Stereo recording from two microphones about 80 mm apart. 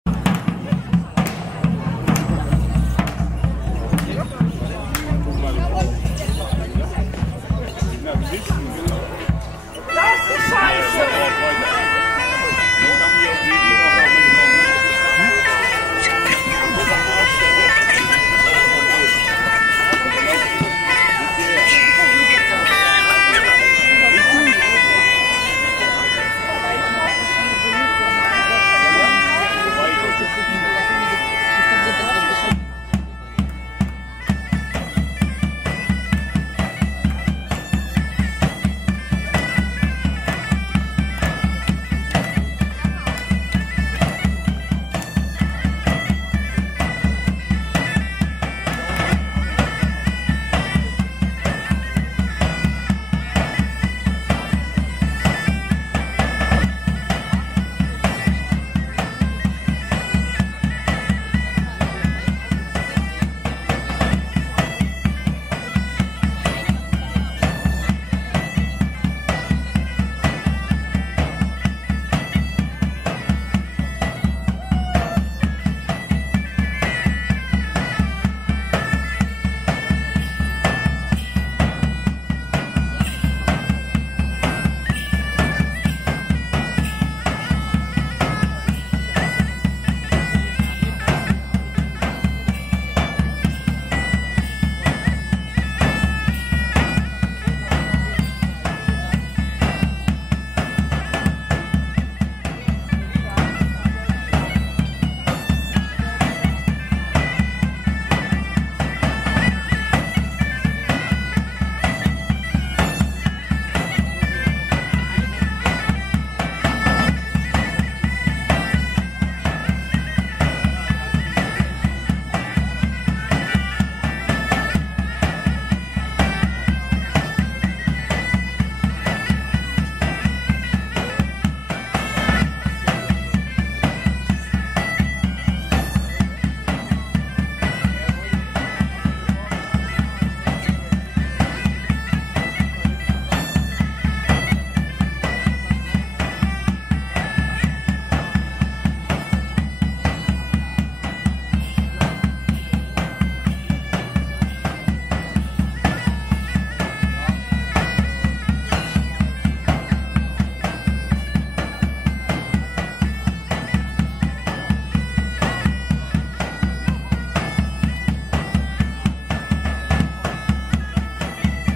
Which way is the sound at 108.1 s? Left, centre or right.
Centre.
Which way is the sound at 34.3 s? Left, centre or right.
Centre.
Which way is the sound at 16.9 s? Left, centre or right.
Left.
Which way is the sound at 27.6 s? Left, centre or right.
Centre.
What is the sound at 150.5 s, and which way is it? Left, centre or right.
Music, centre.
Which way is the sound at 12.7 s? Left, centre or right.
Left.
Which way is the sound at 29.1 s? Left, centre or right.
Centre.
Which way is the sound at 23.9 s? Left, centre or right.
Right.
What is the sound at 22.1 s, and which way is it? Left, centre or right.
Ambulance, centre.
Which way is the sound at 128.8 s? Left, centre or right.
Centre.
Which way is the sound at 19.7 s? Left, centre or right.
Centre.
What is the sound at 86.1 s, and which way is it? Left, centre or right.
Bagpipes, centre.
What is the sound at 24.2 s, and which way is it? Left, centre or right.
Bagpipes, centre.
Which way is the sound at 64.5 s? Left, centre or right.
Centre.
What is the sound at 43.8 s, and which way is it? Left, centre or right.
Bagpipes, centre.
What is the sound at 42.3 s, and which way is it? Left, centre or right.
Music, centre.